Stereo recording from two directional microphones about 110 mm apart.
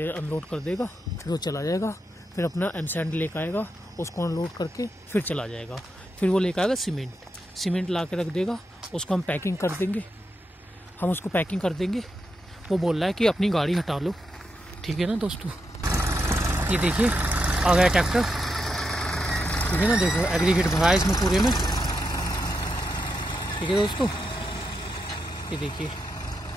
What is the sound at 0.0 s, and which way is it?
Speech, 15° left (ahead or behind).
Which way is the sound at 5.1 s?
15° left (ahead or behind).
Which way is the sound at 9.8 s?
15° left (ahead or behind).